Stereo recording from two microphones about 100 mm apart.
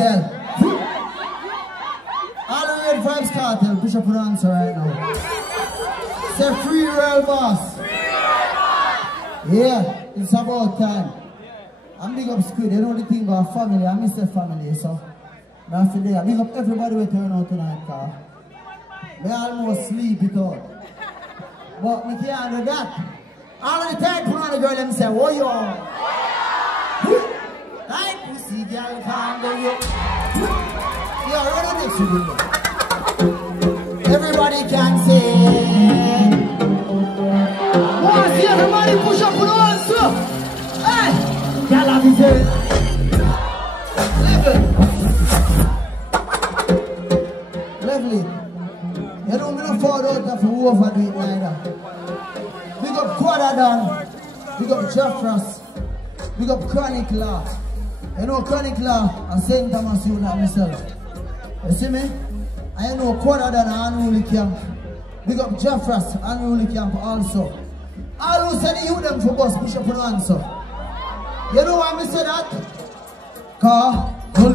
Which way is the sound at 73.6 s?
35° right (ahead or behind).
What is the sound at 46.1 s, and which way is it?
Vehicle, 20° right (ahead or behind).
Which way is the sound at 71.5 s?
35° right (ahead or behind).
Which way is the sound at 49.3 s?
30° right (ahead or behind).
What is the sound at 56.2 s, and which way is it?
A man's voice, 30° right (ahead or behind).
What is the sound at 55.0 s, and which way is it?
Speech, 35° right (ahead or behind).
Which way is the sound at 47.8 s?
25° right (ahead or behind).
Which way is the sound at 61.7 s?
30° right (ahead or behind).